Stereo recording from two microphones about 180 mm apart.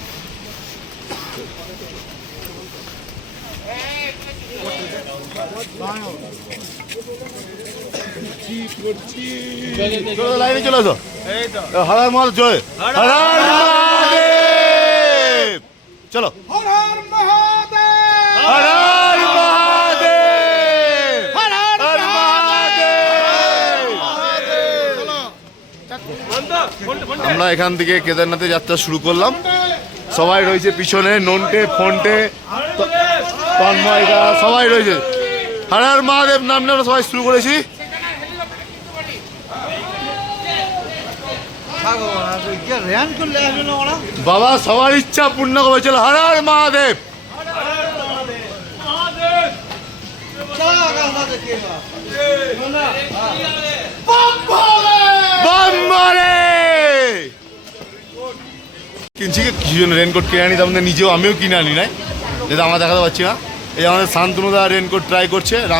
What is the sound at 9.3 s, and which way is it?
Speech, 65° right (ahead or behind).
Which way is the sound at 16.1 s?
5° left (ahead or behind).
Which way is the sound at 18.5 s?
5° left (ahead or behind).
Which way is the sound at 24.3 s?
30° right (ahead or behind).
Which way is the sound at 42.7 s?
25° right (ahead or behind).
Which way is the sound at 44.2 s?
Centre (ahead or behind).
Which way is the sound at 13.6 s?
10° left (ahead or behind).